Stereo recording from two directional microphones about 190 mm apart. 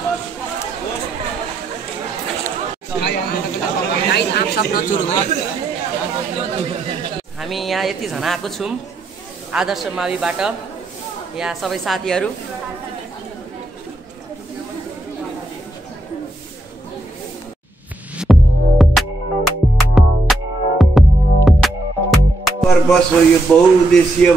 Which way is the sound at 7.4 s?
Centre (ahead or behind).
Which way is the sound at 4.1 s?
60° left (ahead or behind).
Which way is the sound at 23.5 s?
5° left (ahead or behind).